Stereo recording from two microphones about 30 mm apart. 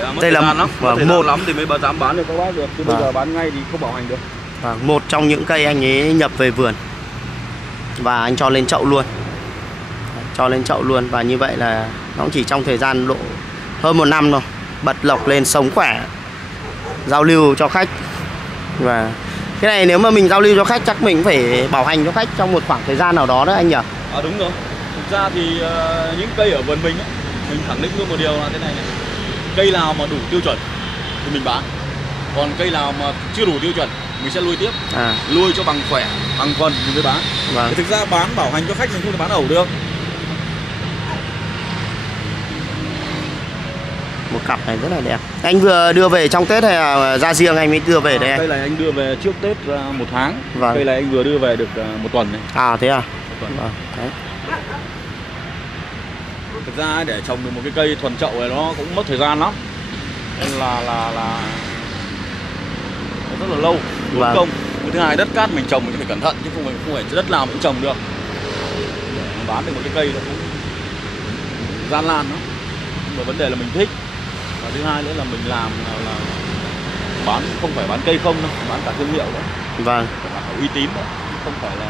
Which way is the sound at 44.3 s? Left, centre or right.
Centre.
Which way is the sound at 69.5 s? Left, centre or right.
Centre.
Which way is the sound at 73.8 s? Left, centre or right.
Right.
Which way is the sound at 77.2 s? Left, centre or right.
Centre.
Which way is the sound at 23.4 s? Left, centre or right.
Centre.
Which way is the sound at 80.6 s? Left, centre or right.
Centre.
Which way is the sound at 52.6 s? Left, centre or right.
Left.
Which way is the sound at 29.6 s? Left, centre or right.
Centre.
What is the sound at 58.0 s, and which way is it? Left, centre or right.
Speech, centre.